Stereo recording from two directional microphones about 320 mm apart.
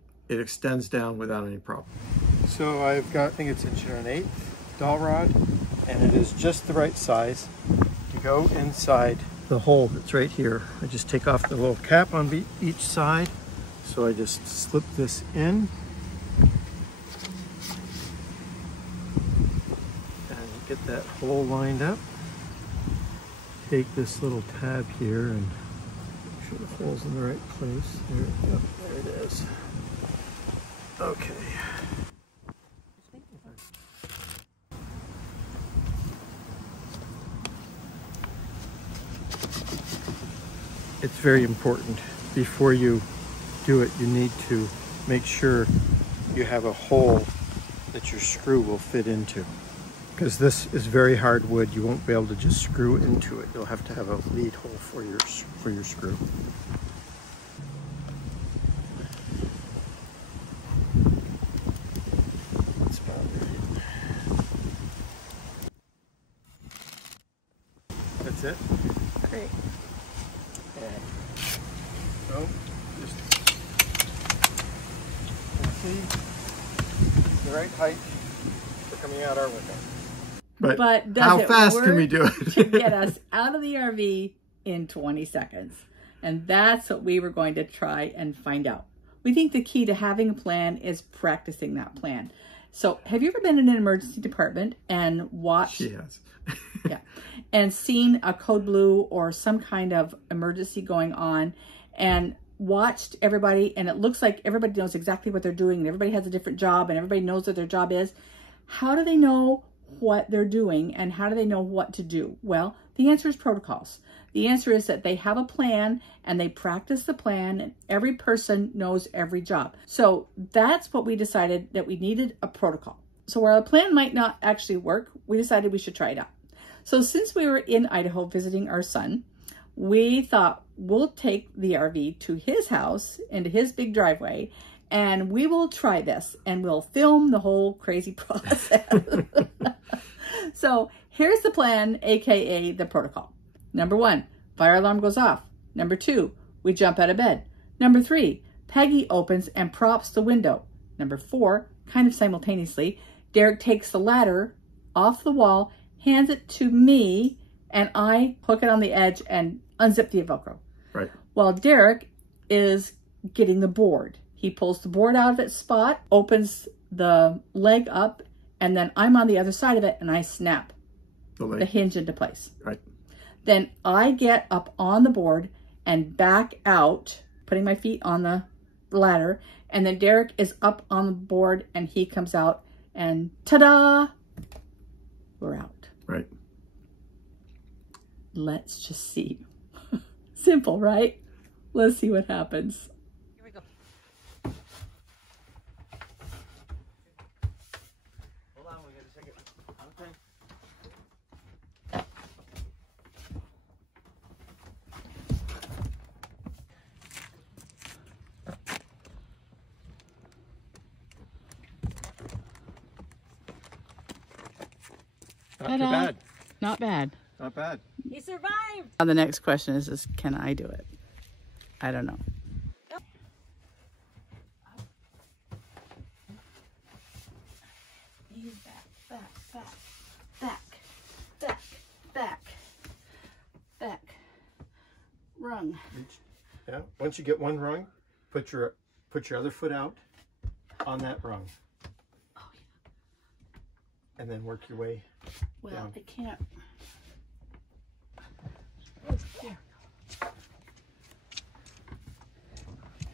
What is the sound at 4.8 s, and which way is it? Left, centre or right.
Speech, centre.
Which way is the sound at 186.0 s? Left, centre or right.
Centre.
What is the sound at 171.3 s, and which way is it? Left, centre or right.
Speech, centre.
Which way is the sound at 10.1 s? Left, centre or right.
Centre.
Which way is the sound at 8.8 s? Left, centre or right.
Centre.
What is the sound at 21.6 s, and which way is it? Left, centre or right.
Speech, centre.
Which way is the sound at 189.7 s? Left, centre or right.
Centre.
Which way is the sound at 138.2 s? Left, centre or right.
Centre.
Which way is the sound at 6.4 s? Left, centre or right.
Centre.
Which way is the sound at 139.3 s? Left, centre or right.
Centre.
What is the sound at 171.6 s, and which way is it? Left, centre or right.
Speech, centre.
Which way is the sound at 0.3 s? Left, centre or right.
Centre.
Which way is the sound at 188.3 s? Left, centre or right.
Centre.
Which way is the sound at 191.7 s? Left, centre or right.
Centre.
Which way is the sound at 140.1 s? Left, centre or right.
Centre.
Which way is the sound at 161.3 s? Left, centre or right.
Centre.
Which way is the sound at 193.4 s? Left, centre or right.
Centre.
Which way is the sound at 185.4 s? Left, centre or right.
Centre.